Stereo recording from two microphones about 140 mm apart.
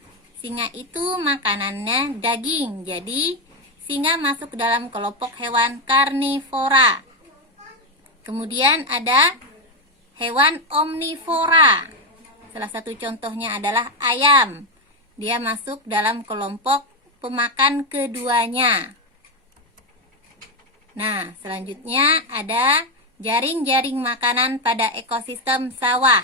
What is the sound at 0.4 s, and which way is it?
Speech, 35° right (ahead or behind).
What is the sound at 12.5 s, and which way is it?
A woman's voice, 15° right (ahead or behind).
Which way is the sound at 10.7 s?
15° right (ahead or behind).